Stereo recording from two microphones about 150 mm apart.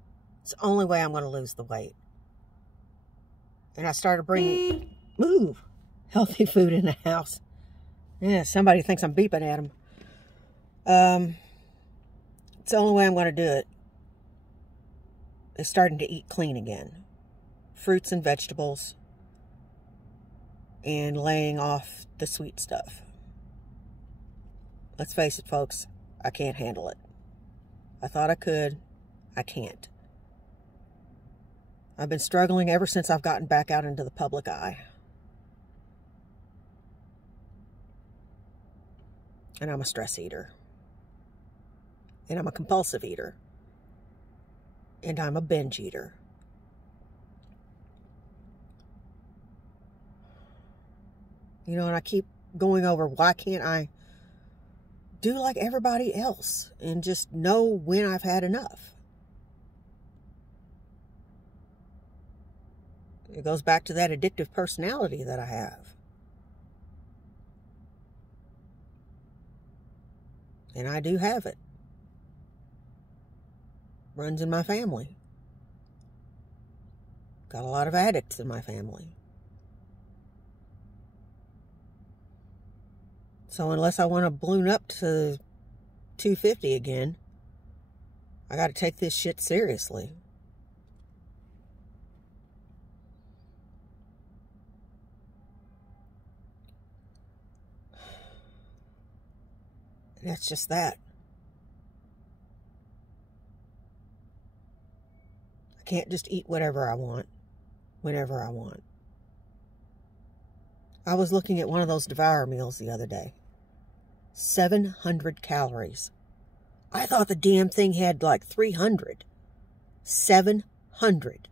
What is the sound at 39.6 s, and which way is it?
Speech, 15° left (ahead or behind).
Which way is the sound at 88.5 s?
15° left (ahead or behind).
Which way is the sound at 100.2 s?
20° left (ahead or behind).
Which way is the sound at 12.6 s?
15° left (ahead or behind).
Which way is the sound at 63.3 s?
15° left (ahead or behind).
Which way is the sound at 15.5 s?
15° left (ahead or behind).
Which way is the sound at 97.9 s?
20° left (ahead or behind).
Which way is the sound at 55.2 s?
20° left (ahead or behind).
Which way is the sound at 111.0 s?
20° left (ahead or behind).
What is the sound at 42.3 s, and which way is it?
Speech, 15° left (ahead or behind).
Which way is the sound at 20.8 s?
15° left (ahead or behind).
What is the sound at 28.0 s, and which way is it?
Speech, 15° left (ahead or behind).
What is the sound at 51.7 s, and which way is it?
A woman's voice, 20° left (ahead or behind).